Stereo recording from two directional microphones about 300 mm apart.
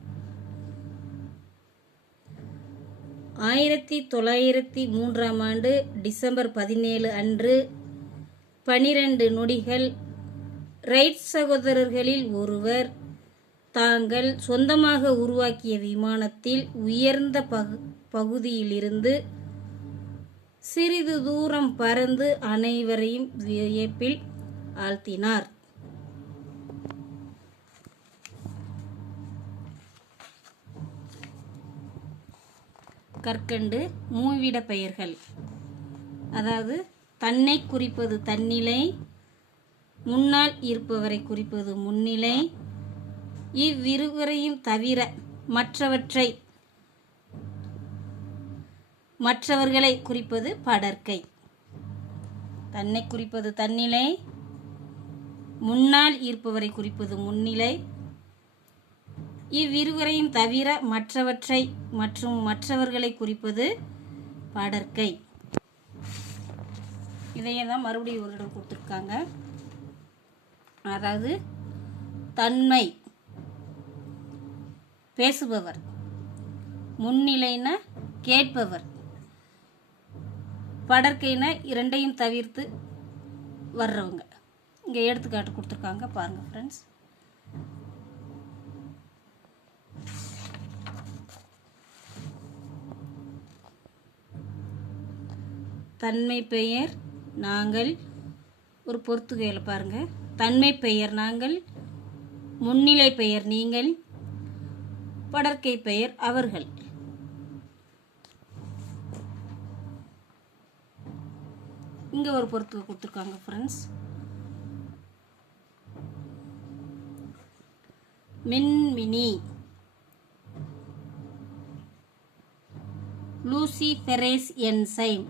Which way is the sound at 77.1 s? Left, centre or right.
Centre.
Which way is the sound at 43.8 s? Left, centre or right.
Centre.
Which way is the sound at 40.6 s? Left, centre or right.
Centre.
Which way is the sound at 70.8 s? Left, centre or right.
Centre.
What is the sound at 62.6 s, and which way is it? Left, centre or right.
A woman's voice, centre.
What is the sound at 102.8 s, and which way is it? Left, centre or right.
A woman's voice, centre.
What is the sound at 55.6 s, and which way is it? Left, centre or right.
A woman's voice, centre.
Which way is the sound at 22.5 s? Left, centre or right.
Centre.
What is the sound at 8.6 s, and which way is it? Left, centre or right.
A woman's voice, centre.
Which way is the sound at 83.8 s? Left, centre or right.
Centre.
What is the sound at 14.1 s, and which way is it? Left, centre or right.
Speech, centre.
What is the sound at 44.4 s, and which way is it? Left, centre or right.
A woman's voice, centre.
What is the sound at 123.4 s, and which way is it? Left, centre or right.
A woman's voice, centre.